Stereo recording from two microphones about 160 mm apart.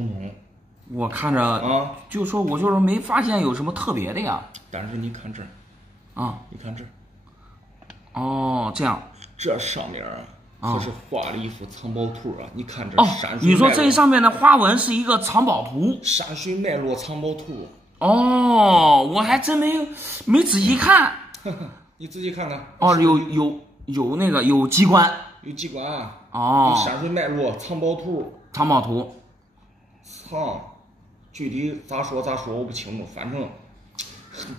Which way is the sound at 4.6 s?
45° right (ahead or behind).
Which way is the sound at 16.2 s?
45° right (ahead or behind).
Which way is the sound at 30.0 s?
45° right (ahead or behind).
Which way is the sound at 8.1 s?
5° right (ahead or behind).